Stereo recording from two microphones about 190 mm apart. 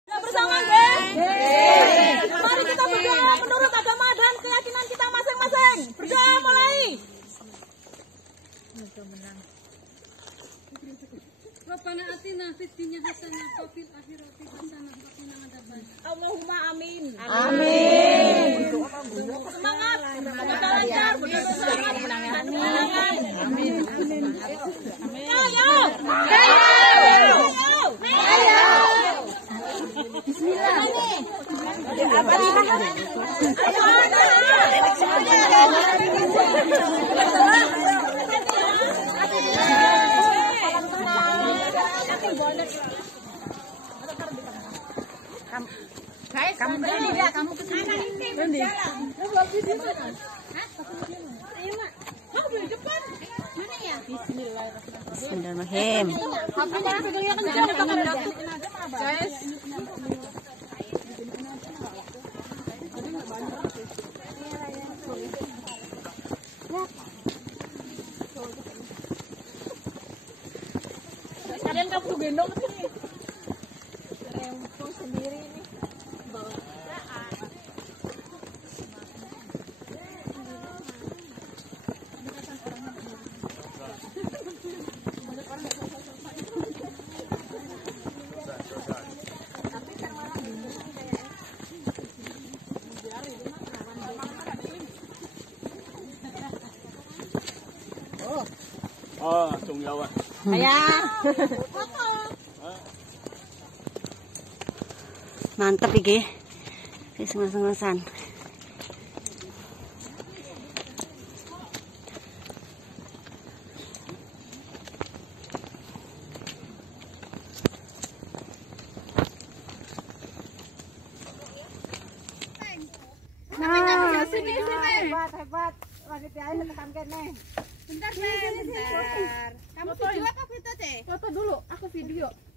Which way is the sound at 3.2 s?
15° right (ahead or behind).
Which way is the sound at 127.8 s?
60° left (ahead or behind).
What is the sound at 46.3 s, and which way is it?
A woman's voice, 20° right (ahead or behind).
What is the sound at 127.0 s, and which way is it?
Speech, 10° right (ahead or behind).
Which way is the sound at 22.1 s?
55° right (ahead or behind).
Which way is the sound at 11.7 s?
65° left (ahead or behind).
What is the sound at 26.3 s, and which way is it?
Crowd, 50° right (ahead or behind).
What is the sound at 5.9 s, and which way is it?
Child singing, 20° right (ahead or behind).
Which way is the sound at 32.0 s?
45° right (ahead or behind).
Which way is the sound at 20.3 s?
60° right (ahead or behind).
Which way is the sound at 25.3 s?
25° right (ahead or behind).